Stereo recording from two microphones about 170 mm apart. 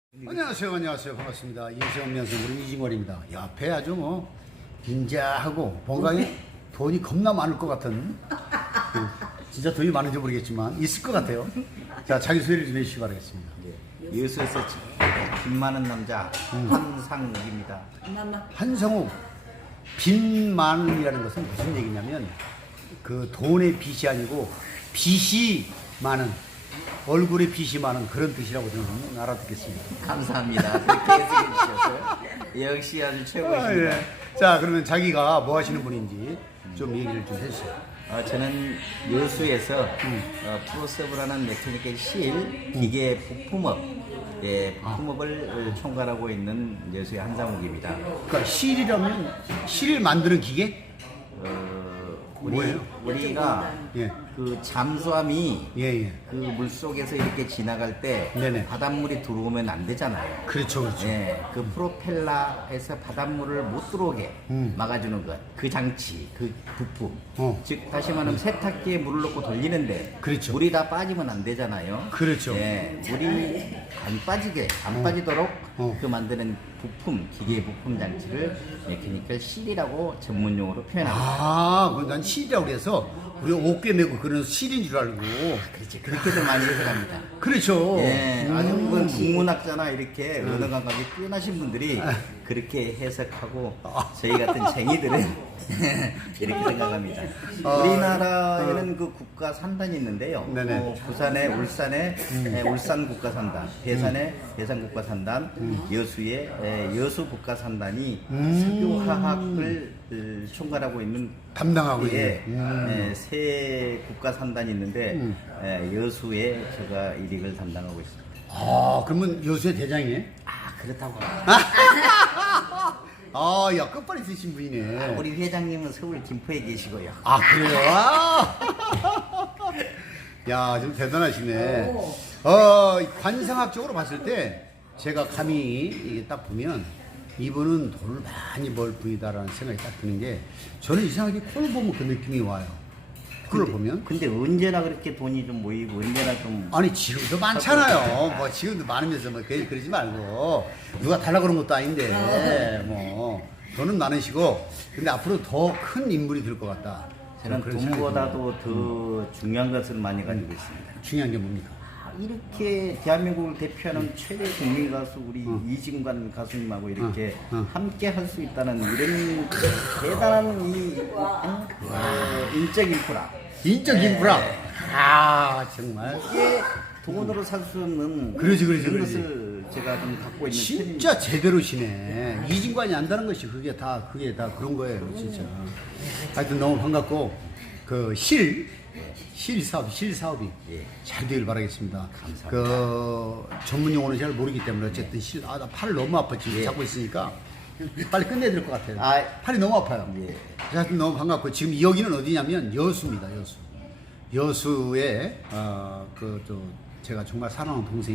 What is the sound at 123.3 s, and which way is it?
Speech, centre (ahead or behind).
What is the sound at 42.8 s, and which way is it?
Speech, 20° right (ahead or behind).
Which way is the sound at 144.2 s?
15° right (ahead or behind).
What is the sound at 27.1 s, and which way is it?
Speech, 5° right (ahead or behind).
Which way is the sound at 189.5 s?
5° right (ahead or behind).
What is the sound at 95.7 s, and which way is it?
Speech, 20° right (ahead or behind).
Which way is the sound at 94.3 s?
Centre (ahead or behind).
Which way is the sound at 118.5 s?
5° right (ahead or behind).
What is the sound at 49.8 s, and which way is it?
Speech, 5° right (ahead or behind).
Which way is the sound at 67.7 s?
20° right (ahead or behind).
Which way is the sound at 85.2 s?
20° right (ahead or behind).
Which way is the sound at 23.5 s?
5° right (ahead or behind).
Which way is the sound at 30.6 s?
5° right (ahead or behind).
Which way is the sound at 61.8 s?
20° right (ahead or behind).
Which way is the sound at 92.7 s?
20° right (ahead or behind).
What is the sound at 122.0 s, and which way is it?
Laughter, centre (ahead or behind).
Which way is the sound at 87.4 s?
5° right (ahead or behind).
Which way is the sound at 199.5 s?
5° right (ahead or behind).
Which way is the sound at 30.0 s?
15° right (ahead or behind).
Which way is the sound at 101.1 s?
20° right (ahead or behind).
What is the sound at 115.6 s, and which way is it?
Speech, 20° right (ahead or behind).